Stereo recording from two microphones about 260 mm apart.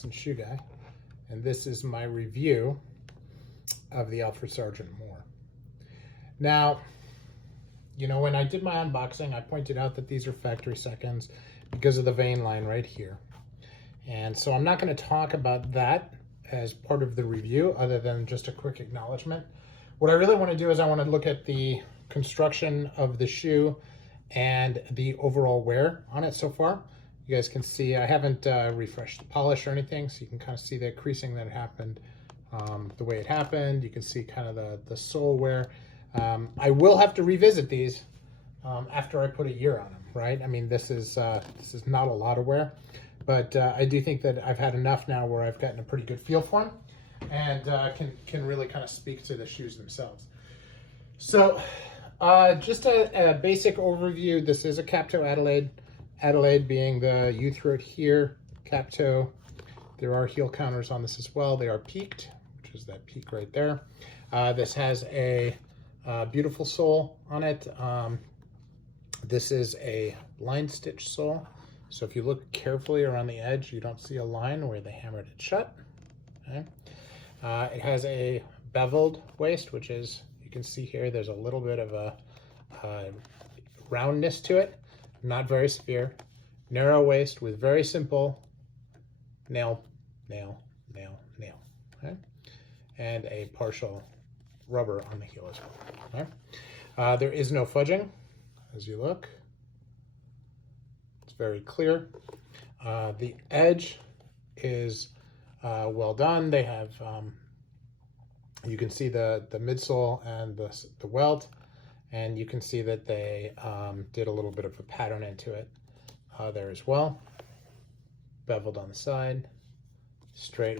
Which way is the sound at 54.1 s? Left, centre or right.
Centre.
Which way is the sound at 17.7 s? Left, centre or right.
Left.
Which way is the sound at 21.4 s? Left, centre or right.
Left.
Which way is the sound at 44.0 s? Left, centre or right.
Left.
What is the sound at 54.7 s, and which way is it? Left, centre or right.
Speech, left.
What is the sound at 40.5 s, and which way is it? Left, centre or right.
Speech, left.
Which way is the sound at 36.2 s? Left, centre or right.
Left.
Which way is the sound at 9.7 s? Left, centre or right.
Left.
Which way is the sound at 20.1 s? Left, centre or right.
Centre.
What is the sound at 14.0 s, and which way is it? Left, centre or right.
Speech, left.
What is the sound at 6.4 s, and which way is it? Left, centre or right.
Speech, left.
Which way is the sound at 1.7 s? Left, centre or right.
Left.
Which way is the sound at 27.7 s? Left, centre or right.
Left.